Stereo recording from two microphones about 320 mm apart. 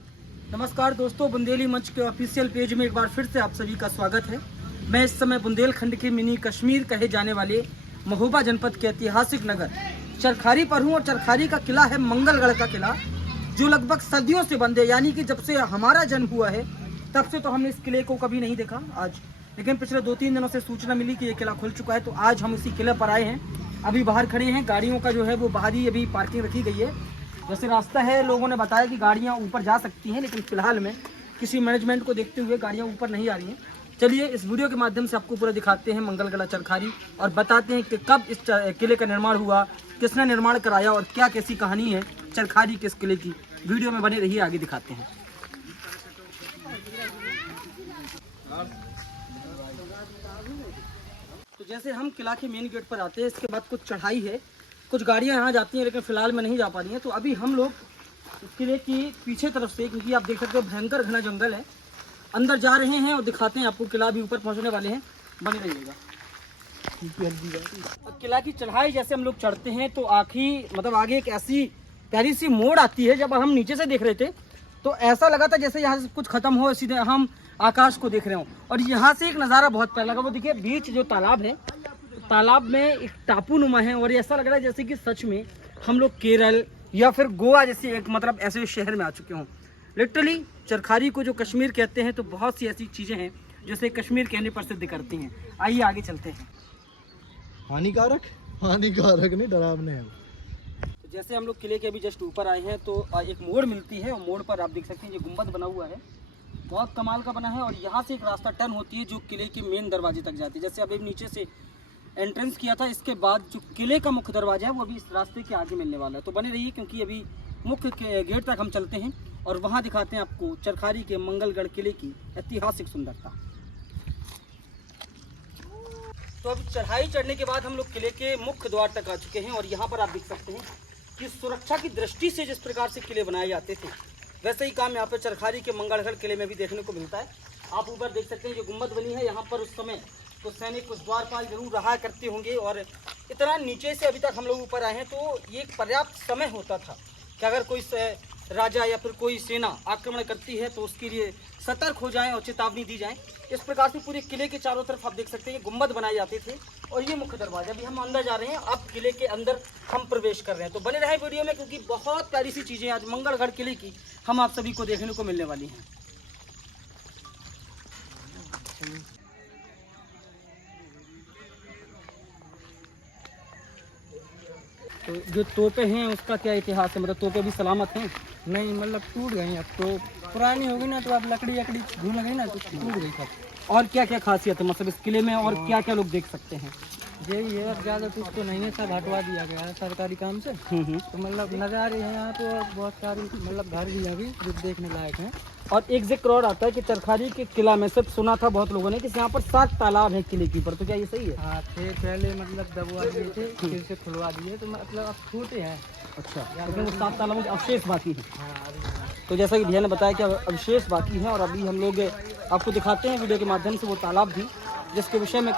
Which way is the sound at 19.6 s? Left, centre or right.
Centre.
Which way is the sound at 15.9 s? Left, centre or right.
Centre.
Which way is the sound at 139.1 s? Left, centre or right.
Centre.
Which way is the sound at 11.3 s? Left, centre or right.
Centre.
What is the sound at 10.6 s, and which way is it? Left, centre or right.
Speech, centre.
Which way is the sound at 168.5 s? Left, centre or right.
Centre.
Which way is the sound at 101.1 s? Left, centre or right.
Centre.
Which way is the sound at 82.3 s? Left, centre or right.
Centre.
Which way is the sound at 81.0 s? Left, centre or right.
Left.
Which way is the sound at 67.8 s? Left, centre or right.
Centre.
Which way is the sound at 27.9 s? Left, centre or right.
Centre.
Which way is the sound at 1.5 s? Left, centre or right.
Centre.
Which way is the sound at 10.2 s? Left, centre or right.
Centre.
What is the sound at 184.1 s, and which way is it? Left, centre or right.
Speech, centre.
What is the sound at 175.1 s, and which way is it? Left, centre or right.
Speech, centre.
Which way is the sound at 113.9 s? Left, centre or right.
Centre.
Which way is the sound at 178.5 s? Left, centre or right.
Right.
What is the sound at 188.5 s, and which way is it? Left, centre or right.
Speech, right.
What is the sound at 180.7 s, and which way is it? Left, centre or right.
Speech, right.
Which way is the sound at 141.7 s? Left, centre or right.
Centre.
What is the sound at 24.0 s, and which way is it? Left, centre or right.
Speech, centre.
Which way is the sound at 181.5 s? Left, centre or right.
Centre.